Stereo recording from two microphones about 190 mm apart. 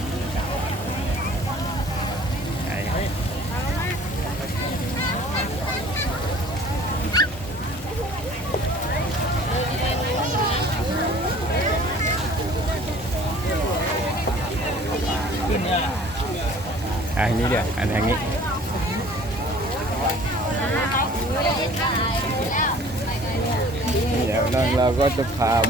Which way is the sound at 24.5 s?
20° right (ahead or behind).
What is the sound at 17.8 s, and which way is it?
Speech, 10° right (ahead or behind).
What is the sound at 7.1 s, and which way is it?
Goose, 20° left (ahead or behind).